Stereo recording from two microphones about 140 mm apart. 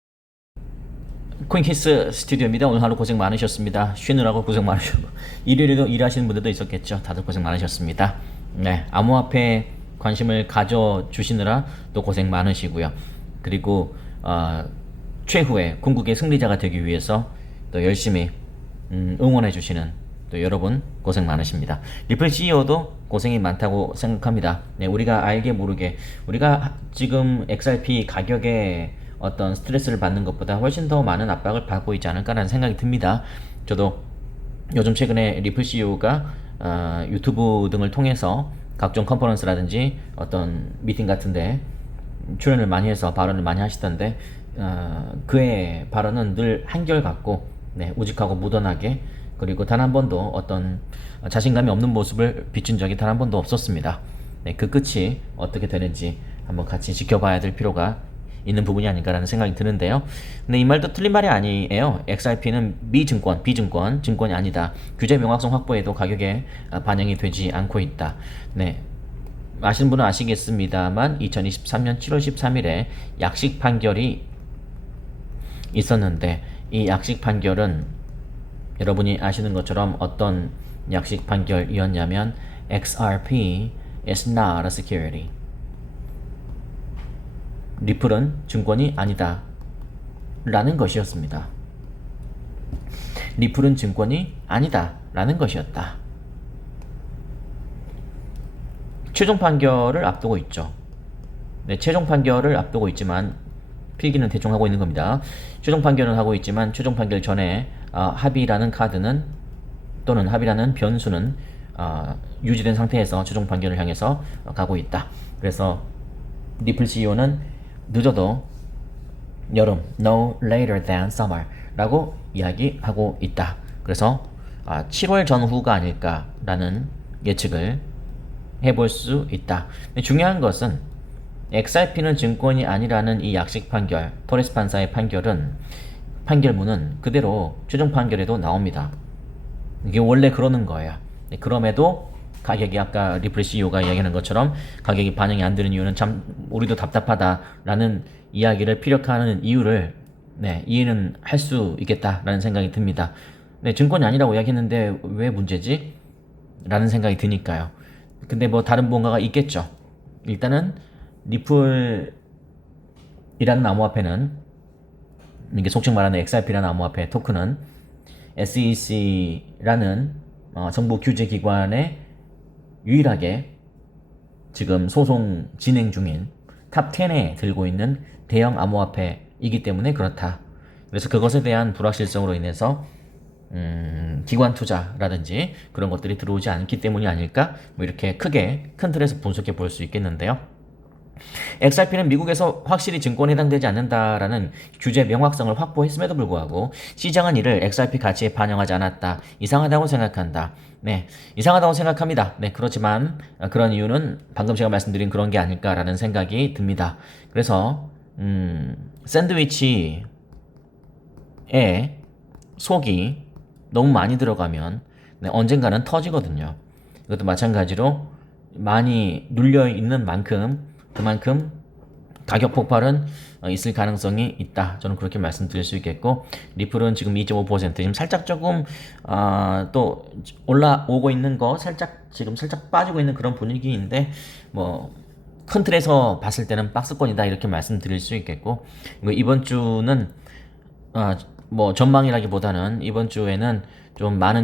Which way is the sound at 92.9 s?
20° right (ahead or behind).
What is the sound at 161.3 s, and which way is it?
Speech, 20° right (ahead or behind).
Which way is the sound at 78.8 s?
10° right (ahead or behind).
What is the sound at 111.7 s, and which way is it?
Speech, 10° right (ahead or behind).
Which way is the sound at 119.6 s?
15° right (ahead or behind).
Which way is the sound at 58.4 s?
Centre (ahead or behind).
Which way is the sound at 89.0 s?
15° right (ahead or behind).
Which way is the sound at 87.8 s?
15° right (ahead or behind).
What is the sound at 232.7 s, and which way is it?
Speech, centre (ahead or behind).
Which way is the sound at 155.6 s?
10° right (ahead or behind).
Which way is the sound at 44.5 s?
10° right (ahead or behind).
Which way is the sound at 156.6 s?
Centre (ahead or behind).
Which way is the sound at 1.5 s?
5° right (ahead or behind).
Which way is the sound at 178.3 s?
10° right (ahead or behind).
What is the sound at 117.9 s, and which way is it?
Speech, 5° right (ahead or behind).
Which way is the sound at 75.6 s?
5° right (ahead or behind).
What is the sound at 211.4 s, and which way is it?
Speech, 5° left (ahead or behind).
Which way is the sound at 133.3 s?
5° right (ahead or behind).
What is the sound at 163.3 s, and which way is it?
Speech, 15° right (ahead or behind).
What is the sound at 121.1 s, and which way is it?
A man's voice, 25° right (ahead or behind).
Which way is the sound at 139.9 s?
10° right (ahead or behind).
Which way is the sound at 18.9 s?
15° right (ahead or behind).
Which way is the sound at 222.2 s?
Centre (ahead or behind).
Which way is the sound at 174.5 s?
15° right (ahead or behind).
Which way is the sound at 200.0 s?
Centre (ahead or behind).